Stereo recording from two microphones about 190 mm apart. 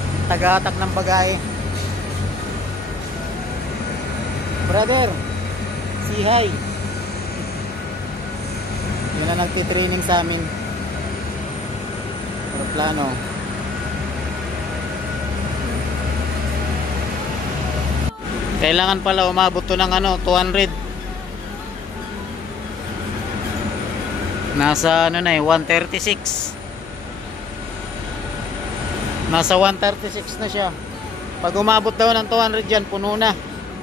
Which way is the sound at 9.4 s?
25° right (ahead or behind).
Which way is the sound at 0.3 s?
10° right (ahead or behind).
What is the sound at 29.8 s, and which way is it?
Speech, 20° right (ahead or behind).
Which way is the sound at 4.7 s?
25° right (ahead or behind).